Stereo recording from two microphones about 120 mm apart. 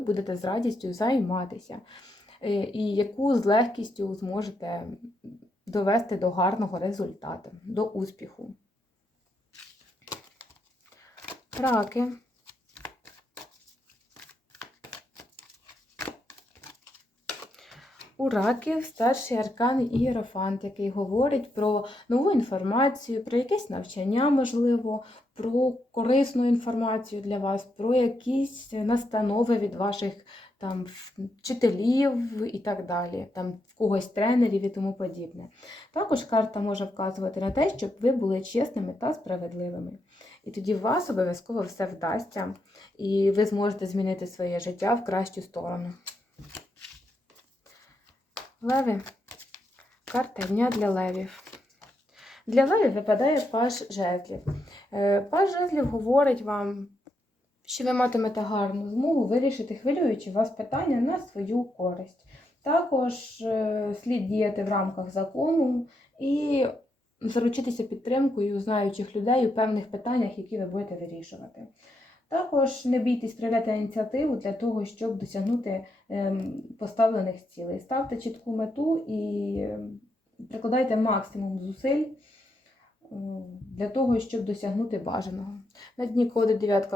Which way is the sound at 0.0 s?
35° left (ahead or behind).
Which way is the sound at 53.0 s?
30° left (ahead or behind).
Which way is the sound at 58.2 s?
30° left (ahead or behind).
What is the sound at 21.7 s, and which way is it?
Speech, 45° left (ahead or behind).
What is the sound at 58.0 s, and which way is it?
Speech, 20° left (ahead or behind).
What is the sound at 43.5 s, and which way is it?
Speech, 35° left (ahead or behind).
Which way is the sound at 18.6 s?
15° left (ahead or behind).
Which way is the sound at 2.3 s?
45° left (ahead or behind).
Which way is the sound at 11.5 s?
15° left (ahead or behind).